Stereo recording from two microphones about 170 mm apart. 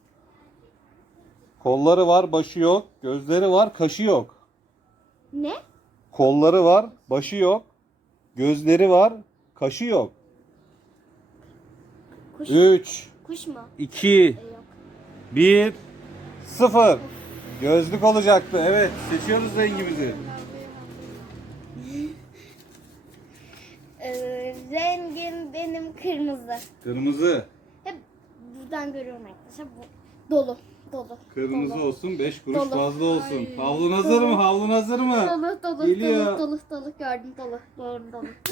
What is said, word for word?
Kolları var, başı yok. Gözleri var, kaşı yok. Ne? Kolları var, başı yok. Gözleri var, kaşı yok. Kuş. Üç. Kuş mu? İki. Bir. Sıfır. Gözlük olacaktı. Evet. Seçiyoruz rengimizi. Ee, rengim benim kırmızı. Kırmızı. Hep buradan görüyorum arkadaşlar. Bu dolu. Dolu. Kırmızı dolu. Olsun. Beş kuruş dolu. Fazla olsun. Ay. Havlun hazır dolu. mı? Havlun hazır mı? Dolu. Dolu. Geliyor. Dolu. Dolu. Dolu. Gördüm. Dolu. Doğru. Dolu.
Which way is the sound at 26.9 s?
70° left (ahead or behind).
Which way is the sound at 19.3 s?
55° left (ahead or behind).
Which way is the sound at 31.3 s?
60° left (ahead or behind).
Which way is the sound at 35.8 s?
30° left (ahead or behind).